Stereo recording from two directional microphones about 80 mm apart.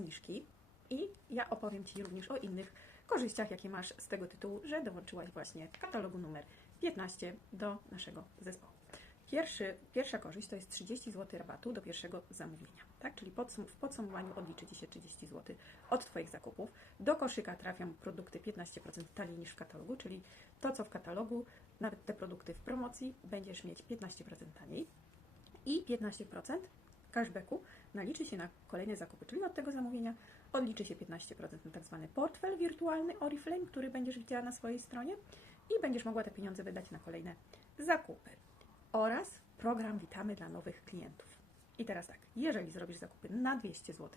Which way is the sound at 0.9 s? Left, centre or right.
Left.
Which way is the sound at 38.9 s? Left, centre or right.
Left.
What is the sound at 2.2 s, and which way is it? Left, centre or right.
Speech, left.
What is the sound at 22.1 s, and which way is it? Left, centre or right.
Speech, left.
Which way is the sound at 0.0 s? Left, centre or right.
Left.